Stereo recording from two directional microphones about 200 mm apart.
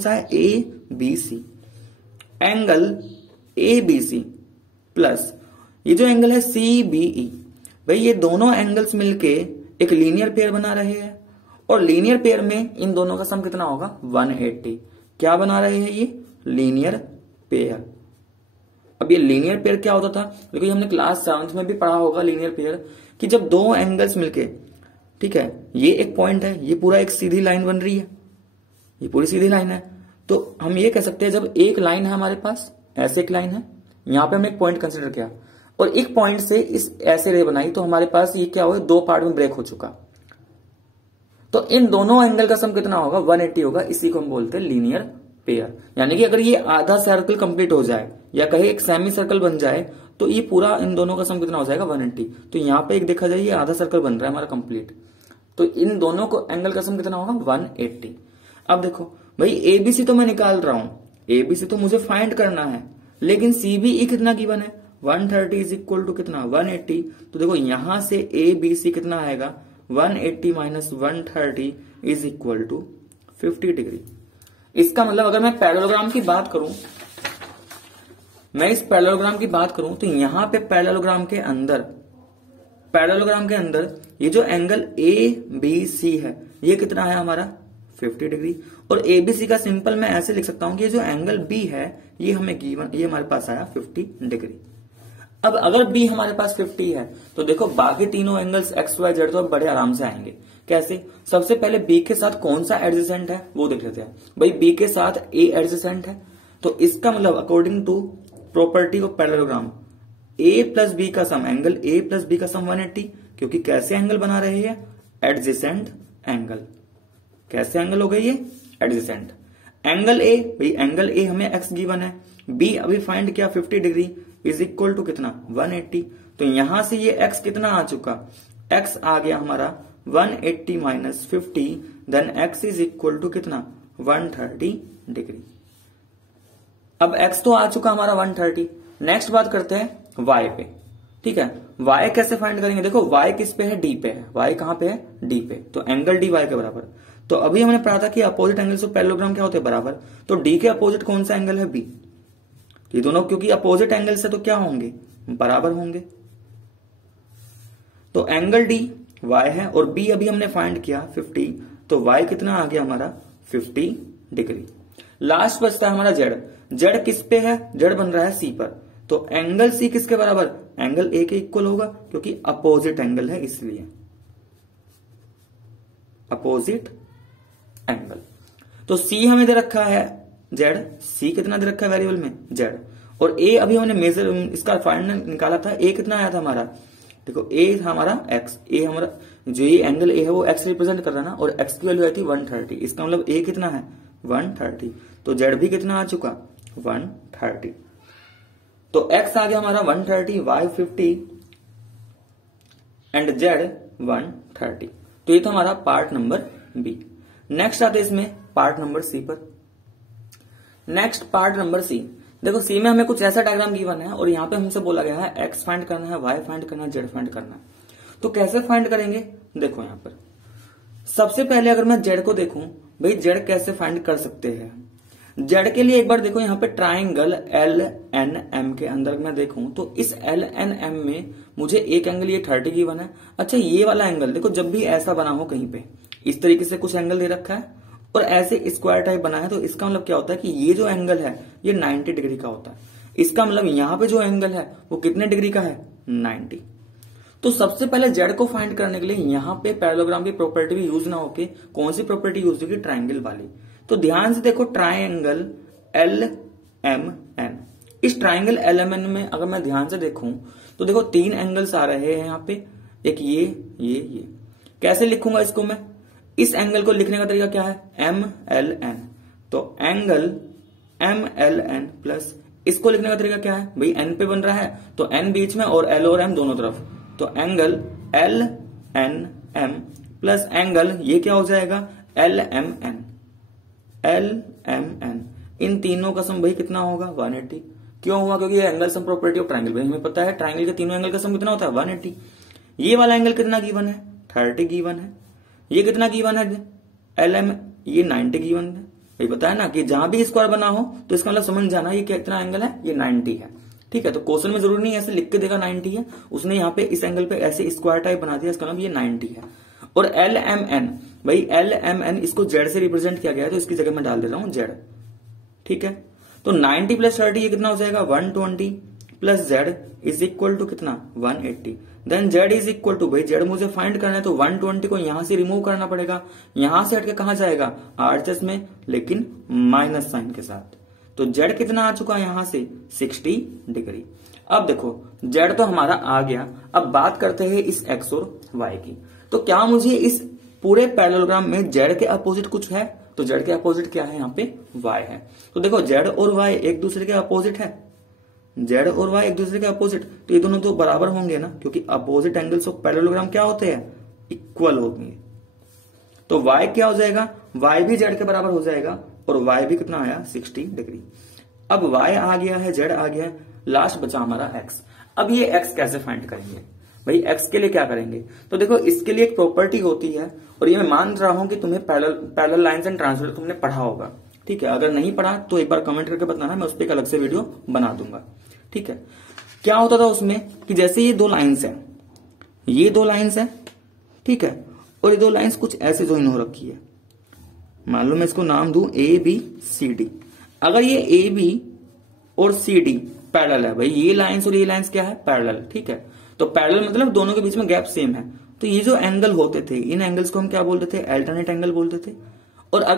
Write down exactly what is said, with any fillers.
सा A B C, angle A B C plus ये जो एंगल है सी बी ई, भाई ये दोनों एंगल्स मिलके एक लीनियर पेयर बना रहे हैं और लीनियर पेयर में इन दोनों का सम कितना होगा एक सौ अस्सी। क्या बना रहे हैं ये लीनियर पेयर। अब ये लीनियर पेयर क्या होता था, क्योंकि हमने क्लास सेवंथ में भी पढ़ा होगा लीनियर पेयर कि जब दो एंगल्स मिलके, ठीक है, ये एक पॉइंट है, ये पूरा एक सीधी लाइन बन रही है, ये पूरी सीधी लाइन है, तो हम ये कह सकते हैं जब एक लाइन है हमारे पास, ऐसे एक लाइन है, यहां पे हमने एक पॉइंट कंसिडर किया और एक पॉइंट से इस ऐसे रे बनाई, तो हमारे पास ये क्या हुआ दो पार्ट में ब्रेक हो चुका, तो इन दोनों एंगल का सम कितना होगा एक सौ अस्सी होगा। इसी को हम बोलते हैं लीनियर पेयर। यानी कि अगर ये आधा सर्कल कंप्लीट हो जाए या कहे एक सेमी सर्कल बन जाए तो ये पूरा इन दोनों का सम कितना हो जाएगा एक सौ अस्सी। तो यहाँ पे एक देखा जाए ये आधा सर्कल बन रहा है हमारा कंप्लीट, तो इन दोनों को एंगल का सम कितना होगा एक सौ अस्सी। अब देखो भाई एबीसी तो मैं निकाल रहा हूं, एबीसी तो मुझे फाइंड करना है, लेकिन सीबीई कितना गिवन है एक सौ तीस इज इक्वल टू कितना एक सौ अस्सी। तो देखो यहां से ए बी सी कितना आएगा एक सौ अस्सी माइनस एक सौ तीस इज इक्वल टू पचास डिग्री। इसका मतलब अगर मैं पैरेललोग्राम की बात करूं, मैं इस पैरेललोग्राम की बात करूं तो यहां पे पैरेललोग्राम के अंदर पैरेललोग्राम के अंदर ये जो एंगल ए बी सी है ये कितना है हमारा पचास डिग्री, और एबीसी का सिंपल मैं ऐसे लिख सकता हूं कि ये जो एंगल बी है ये हमें गिवन, ये हमारे पास आया पचास डिग्री। अब अगर बी हमारे पास पचास है तो देखो बाकी तीनों एंगल्स एक्स वाई जेड तो बड़े आराम से आएंगे। कैसे? सबसे पहले बी के साथ कौन सा एडजेसेंट है वो देख लेते हैं। भाई बी के साथ ए एडजेसेंट है, तो इसका मतलब according to property of parallelogram A plus B का सम, एंगल ए प्लस बी का सम एक सौ अस्सी, क्योंकि कैसे एंगल बना रहे हैं एडजेसेंट एंगल। कैसे एंगल हो गई ये एडजेसेंट एंगल ए, भाई एंगल ए हमें एक्स गिवन है, बी अभी फाइंड किया पचास डिग्री इज इक्वल टू कितना एक सौ अस्सी। तो यहां से ये एक्स कितना आ चुका, एक्स आ गया हमारा एक सौ अस्सी माइनस पचास, then x is equal to कितना एक सौ तीस डिग्री। अब एक्स तो आ चुका हमारा एक सौ तीस। नेक्स्ट बात करते हैं वाई पे, ठीक है। वाई कैसे फाइंड करेंगे? देखो वाई किस पे है, डी पे है। वाई कहां पे है, डी पे, तो एंगल डी वाई के बराबर। तो अभी हमने पढ़ा था कि अपोजिट एंगल्स ऑफ पैरेललोग्राम क्या होते हैं, बराबर। तो डी के अपोजिट कौन सा एंगल है, बी। ये दोनों क्योंकि अपोजिट एंगल्स है तो क्या होंगे, बराबर होंगे। तो एंगल डी वाई है और बी अभी हमने फाइंड किया पचास, तो वाई कितना आ गया हमारा पचास डिग्री। लास्ट बचता है हमारा जेड। जेड किस पे है, जेड बन रहा है सी पर, तो एंगल सी किसके बराबर, एंगल ए के इक्वल होगा, क्योंकि अपोजिट एंगल है इसलिए अपोजिट एंगल। तो सी हमें दे रखा है जेड, सी कितना दे रखा है वेरिएबल में जेड, और ए अभी हमने मेजर इसका फाइंड निकाला था, ए कितना आया था हमारा, देखो ए था हमारा एक्स, ए हमारा जो ये एंगल ए है वो एक्स रिप्रेजेंट कर रहा ना, और एक्स की वैल्यू आई थी एक सौ तीस। इसका मतलब ए कितना है एक सौ तीस, तो जेड भी कितना आ चुका एक सौ तीस। तो एक्स आ गया हमारा एक सौ तीस, वाई पचास, एंड जेड वन थर्टी। तो ये था हमारा पार्ट नंबर बी। नेक्स्ट आते इसमें पार्ट नंबर सी पर। नेक्स्ट पार्ट नंबर सी, देखो सी में हमें कुछ ऐसा डायग्राम गिवन है और यहाँ पे हमसे बोला गया है एक्स फाइंड करना है, वाई फाइंड करना है, जेड फाइंड करना है। तो कैसे फाइंड करेंगे, देखो यहाँ पर सबसे पहले अगर मैं जेड को देखूं, भाई जेड कैसे फाइंड कर सकते हैं। जेड के लिए एक बार देखो यहाँ पे ट्राइंगल एल एन एम के अंदर मैं देखूं तो इस एल एन एम में मुझे एक एंगल ये थर्टी गिवन है। अच्छा ये वाला एंगल देखो, जब भी ऐसा बना हो कहीं पे इस तरीके से कुछ एंगल दे रखा है और ऐसे स्क्वायर टाइप बना है, तो इसका मतलब क्या होता है कि ये जो एंगल है ये नाइन्टी डिग्री का होता है। इसका मतलब यहाँ पे जो एंगल है वो कितने डिग्री का है, नाइन्टी। तो सबसे पहले जेड को फाइंड करने के लिए यहाँ पे पैरेललोग्राम की प्रॉपर्टी भी यूज ना होके कौन सी प्रॉपर्टी यूज होगी, ट्राइंगल वाली। तो ध्यान से देखो ट्राइंगल एल एम एन, इस ट्राइंगल एल एम एन में अगर मैं ध्यान से देखूं तो देखो तीन एंगल्स आ रहे हैं यहाँ पे, एक ये ये ये। कैसे लिखूंगा इसको मैं, इस एंगल को लिखने का तरीका क्या है, एम एल एन। तो angle M L N plus इसको लिखने का तरीका क्या है, भाई एन पे बन रहा है तो एन बीच में और एल और एम दोनों तरफ, तो angle L N M plus angle ये क्या हो जाएगा, L M N L M N. इन तीनों का सम भाई कितना होगा, वन एटी। क्यों हुआ, क्योंकि ये angle sum property of triangle, भाई हमें पता है ट्राइंगल के तीनों एंगल का सम कितना होता है, वन एटी। ये वाला एंगल कितना गिवन है, थर्टी गिवन है। ये कितना गिवन है, एल एम, ये नाइन्टी गिवन है। भाई बताया ना कि जहां भी स्क्वायर बना हो तो इसका मतलब समझ जाना ये कितना एंगल है, ये नाइन्टी है। ठीक है, तो क्वेश्चन में जरूरी नहीं ऐसे लिख के देगा नाइन्टी है, उसने यहाँ पे इस एंगल पे ऐसे स्क्वायर टाइप बना दिया, इसका मतलब ये नाइन्टी है। और एल एम एन, भाई एल एम एन इसको जेड से रिप्रेजेंट किया गया है तो इसकी जगह मैं डाल दे रहा हूं जेड। ठीक है, तो नाइन्टी प्लस थर्टी ये कितना हो जाएगा, one twenty plus Z is equal to कितना, one eighty. Then Z is equal to, भाई जेड मुझे फाइंड करना है तो वन ट्वेंटी को यहां से रिमूव करना पड़ेगा, यहां से हटके कहां जाएगा, आरएचएस में, लेकिन माइनस साइन के साथ। तो जेड कितना आ चुका है यहां से, सिक्सटी डिग्री। अब देखो जेड तो हमारा आ गया, अब बात करते हैं इस एक्स और वाई की। तो क्या मुझे इस पूरे पैरेललोग्राम में जेड के अपोजिट कुछ है, तो जेड के अपोजिट क्या है, यहाँ पे वाई है। तो देखो जेड और वाई एक दूसरे के अपोजिट है, जेड और वाई एक दूसरे के अपोजिट, तो ये दोनों तो बराबर होंगे ना, क्योंकि अपोजिट एंगल्स ऑफ पैरेललोग्राम क्या होते हैं, इक्वल होंगे। तो वाई क्या हो जाएगा, वाई भी जेड के बराबर हो जाएगा और वाई भी कितना आया, सिक्सटी डिग्री। अब वाई आ गया है, जेड आ गया है, लास्ट बचा हमारा एक्स। अब ये एक्स कैसे फाइंड करेंगे, भाई एक्स के लिए क्या करेंगे, तो देखो इसके लिए एक प्रॉपर्टी होती है और ये मैं मान रहा हूं कि तुम्हें parallel parallel lines and transfer तुमने पढ़ा होगा। ठीक है, अगर नहीं पढ़ा तो एक बार कमेंट करके बताना, मैं उस पर एक अलग से वीडियो बना दूंगा। ठीक है, क्या होता था उसमें कि जैसे ये दो लाइंस है, ये दो लाइंस है, ठीक है, और ये दो लाइंस कुछ ऐसे ज्वाइन हो रखी है, मान लो मैं इसको नाम दूं ए बी सी डी। अगर ये ए बी और सी डी पैरेलल है, भाई ये लाइंस और ये लाइंस क्या है, पैरेलल। ठीक है, तो पैरेलल मतलब दोनों के बीच में गैप सेम है, तो ये जो एंगल होते थे इन एंगल्स को हम क्या बोलते थे, अल्टरनेट एंगल बोलते थे। और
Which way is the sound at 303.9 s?
25° right (ahead or behind).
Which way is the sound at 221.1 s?
35° right (ahead or behind).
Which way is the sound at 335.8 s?
5° left (ahead or behind).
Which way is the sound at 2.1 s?
35° right (ahead or behind).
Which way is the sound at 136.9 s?
40° right (ahead or behind).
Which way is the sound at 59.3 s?
35° right (ahead or behind).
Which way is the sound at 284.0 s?
30° right (ahead or behind).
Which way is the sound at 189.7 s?
30° right (ahead or behind).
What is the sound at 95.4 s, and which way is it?
Speech, 35° right (ahead or behind).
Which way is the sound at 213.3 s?
25° right (ahead or behind).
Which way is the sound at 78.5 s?
30° right (ahead or behind).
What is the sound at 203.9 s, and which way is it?
Speech, 35° right (ahead or behind).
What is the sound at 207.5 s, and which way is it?
Speech, 30° right (ahead or behind).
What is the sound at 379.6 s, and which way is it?
A woman's voice, 20° right (ahead or behind).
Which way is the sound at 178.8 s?
30° right (ahead or behind).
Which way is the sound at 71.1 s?
40° right (ahead or behind).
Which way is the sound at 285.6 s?
35° right (ahead or behind).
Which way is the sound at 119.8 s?
40° right (ahead or behind).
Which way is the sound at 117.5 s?
40° right (ahead or behind).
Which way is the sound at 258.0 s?
40° right (ahead or behind).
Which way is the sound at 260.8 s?
30° right (ahead or behind).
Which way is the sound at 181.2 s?
40° right (ahead or behind).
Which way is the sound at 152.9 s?
40° right (ahead or behind).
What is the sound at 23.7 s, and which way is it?
A man's voice, 35° right (ahead or behind).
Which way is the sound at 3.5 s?
35° right (ahead or behind).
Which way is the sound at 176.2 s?
40° right (ahead or behind).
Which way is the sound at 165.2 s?
30° right (ahead or behind).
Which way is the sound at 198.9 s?
25° right (ahead or behind).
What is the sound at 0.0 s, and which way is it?
Speech, 40° right (ahead or behind).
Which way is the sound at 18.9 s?
30° right (ahead or behind).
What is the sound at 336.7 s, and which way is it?
A man's voice, 15° right (ahead or behind).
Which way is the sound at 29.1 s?
40° right (ahead or behind).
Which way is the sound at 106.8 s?
35° right (ahead or behind).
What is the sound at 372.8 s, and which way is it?
Speech, centre (ahead or behind).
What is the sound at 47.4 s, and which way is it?
Speech, 25° right (ahead or behind).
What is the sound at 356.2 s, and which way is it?
A man's voice, 35° right (ahead or behind).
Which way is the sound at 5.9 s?
35° right (ahead or behind).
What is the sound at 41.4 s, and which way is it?
A man's voice, 20° right (ahead or behind).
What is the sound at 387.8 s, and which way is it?
Speech, 40° right (ahead or behind).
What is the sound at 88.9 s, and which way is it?
Speech, 45° right (ahead or behind).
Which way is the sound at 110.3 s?
40° right (ahead or behind).